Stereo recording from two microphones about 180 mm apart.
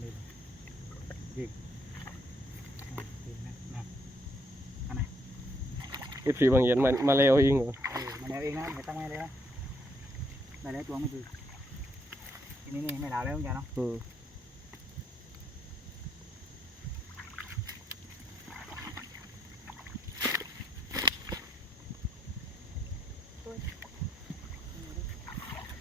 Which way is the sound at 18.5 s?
Centre (ahead or behind).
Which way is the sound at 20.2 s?
15° right (ahead or behind).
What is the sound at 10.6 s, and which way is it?
Speech, 5° right (ahead or behind).